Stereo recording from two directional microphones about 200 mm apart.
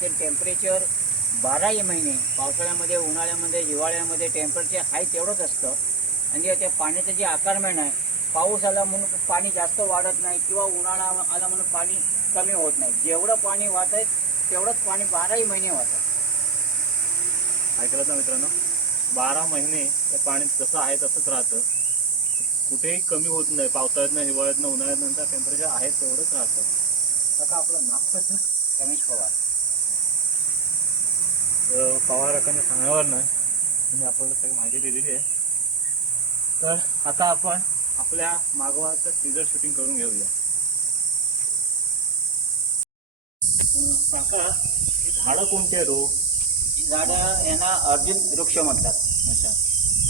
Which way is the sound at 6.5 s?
5° left (ahead or behind).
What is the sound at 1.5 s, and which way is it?
Speech, centre (ahead or behind).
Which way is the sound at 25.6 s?
Centre (ahead or behind).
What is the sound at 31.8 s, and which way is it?
Speech, centre (ahead or behind).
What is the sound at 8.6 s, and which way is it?
Speech, 20° left (ahead or behind).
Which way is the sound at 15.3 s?
15° left (ahead or behind).